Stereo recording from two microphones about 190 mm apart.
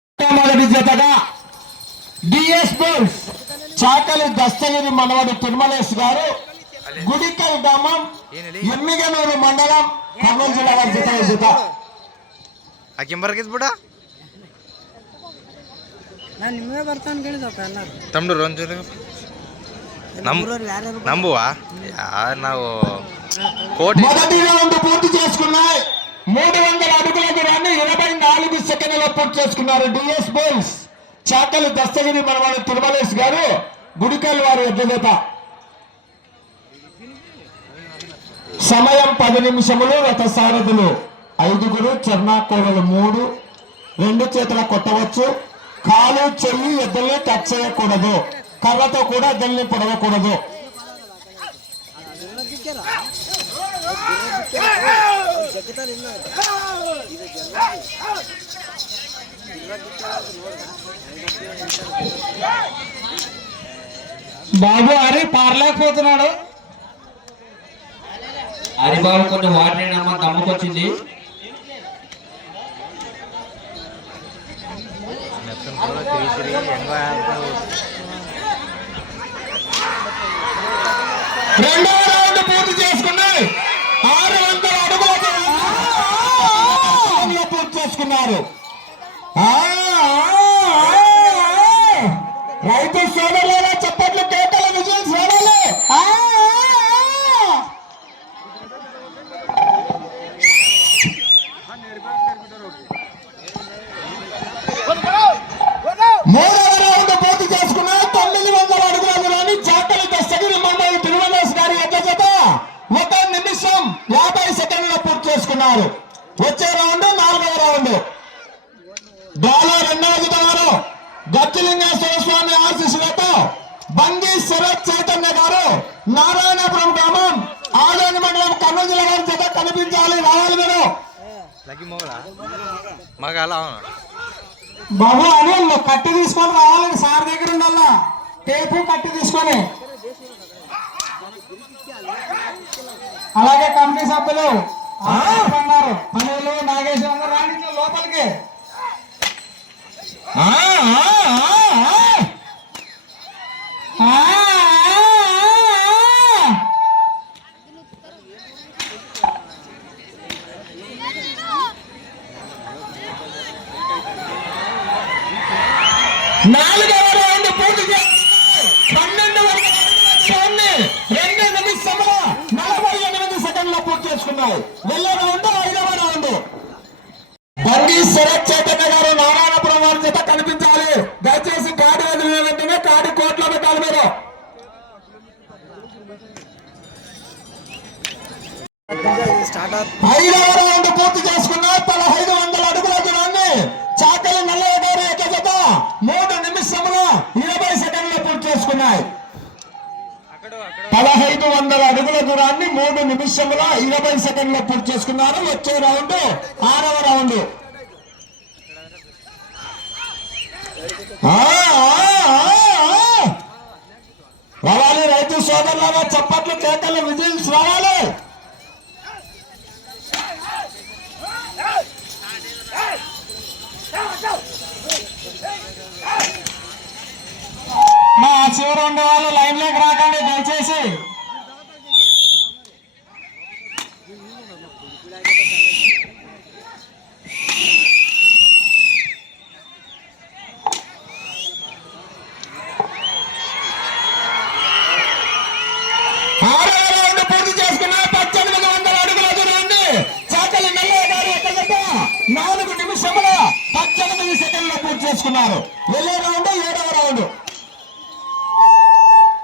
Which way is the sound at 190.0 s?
50° left (ahead or behind).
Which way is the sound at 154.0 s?
70° right (ahead or behind).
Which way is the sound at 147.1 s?
40° right (ahead or behind).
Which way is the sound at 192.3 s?
45° left (ahead or behind).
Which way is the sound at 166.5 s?
80° right.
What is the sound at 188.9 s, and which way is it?
Speech, 10° left (ahead or behind).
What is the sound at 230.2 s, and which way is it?
A man's voice, 65° right (ahead or behind).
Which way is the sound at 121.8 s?
45° left (ahead or behind).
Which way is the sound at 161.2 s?
20° right (ahead or behind).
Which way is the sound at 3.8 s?
10° left (ahead or behind).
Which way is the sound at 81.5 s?
80° right.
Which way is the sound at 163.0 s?
55° right (ahead or behind).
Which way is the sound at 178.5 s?
45° left (ahead or behind).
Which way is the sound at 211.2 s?
45° left (ahead or behind).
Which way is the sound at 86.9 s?
30° left (ahead or behind).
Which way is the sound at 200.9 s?
40° left (ahead or behind).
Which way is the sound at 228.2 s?
70° right (ahead or behind).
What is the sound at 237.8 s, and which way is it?
Whistle, 70° right (ahead or behind).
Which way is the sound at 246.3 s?
75° right (ahead or behind).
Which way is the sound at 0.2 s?
70° right (ahead or behind).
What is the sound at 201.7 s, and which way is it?
Speech, 45° left (ahead or behind).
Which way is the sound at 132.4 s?
25° right (ahead or behind).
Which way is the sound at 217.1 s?
45° left (ahead or behind).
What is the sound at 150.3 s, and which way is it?
Wild animals, 65° right (ahead or behind).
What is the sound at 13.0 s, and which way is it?
A man's voice, 20° right (ahead or behind).